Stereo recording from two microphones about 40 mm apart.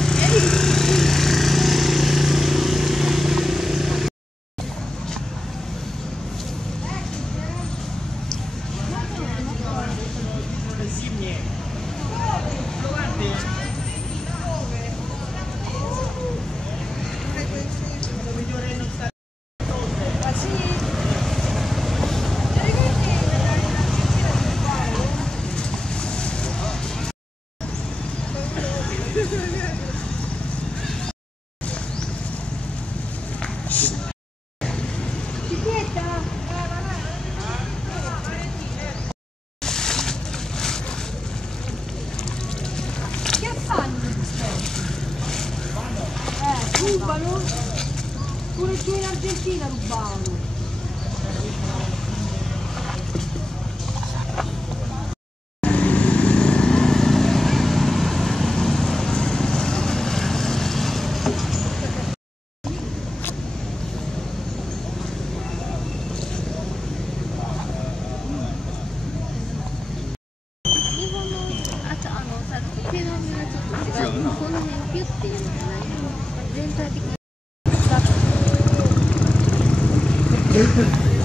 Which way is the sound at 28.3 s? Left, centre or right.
Left.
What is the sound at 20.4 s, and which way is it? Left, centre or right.
Vehicle, left.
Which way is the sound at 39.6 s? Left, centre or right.
Centre.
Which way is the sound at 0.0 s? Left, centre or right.
Centre.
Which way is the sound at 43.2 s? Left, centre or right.
Centre.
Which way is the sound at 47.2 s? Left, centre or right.
Centre.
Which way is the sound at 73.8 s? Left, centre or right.
Left.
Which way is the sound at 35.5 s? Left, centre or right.
Centre.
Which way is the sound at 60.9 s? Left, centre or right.
Centre.